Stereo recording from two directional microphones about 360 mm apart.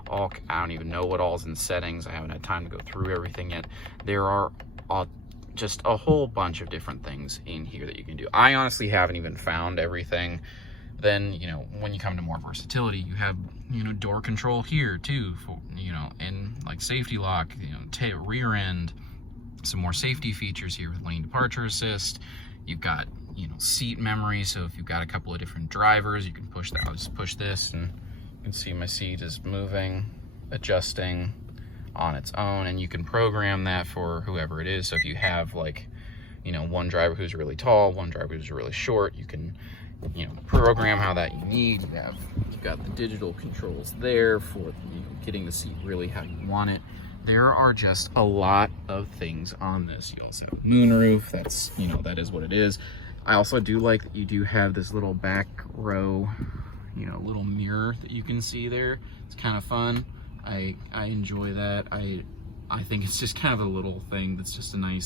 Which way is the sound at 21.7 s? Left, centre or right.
Centre.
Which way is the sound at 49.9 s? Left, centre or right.
Centre.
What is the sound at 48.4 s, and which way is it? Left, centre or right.
Speech, centre.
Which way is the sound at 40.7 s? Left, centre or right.
Centre.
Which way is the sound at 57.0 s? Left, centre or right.
Centre.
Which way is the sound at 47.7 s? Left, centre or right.
Centre.